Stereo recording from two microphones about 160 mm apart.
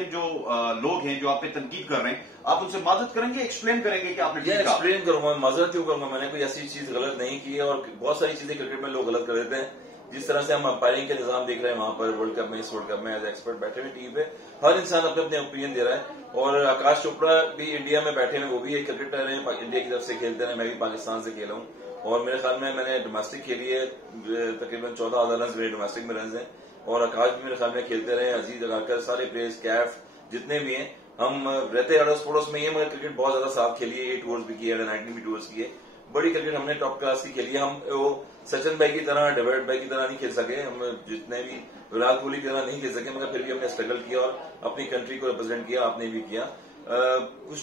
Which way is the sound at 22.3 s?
15° right (ahead or behind).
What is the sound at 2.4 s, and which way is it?
A man's voice, 15° left (ahead or behind).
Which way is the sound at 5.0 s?
15° right (ahead or behind).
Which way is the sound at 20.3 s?
15° right (ahead or behind).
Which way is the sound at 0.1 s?
15° left (ahead or behind).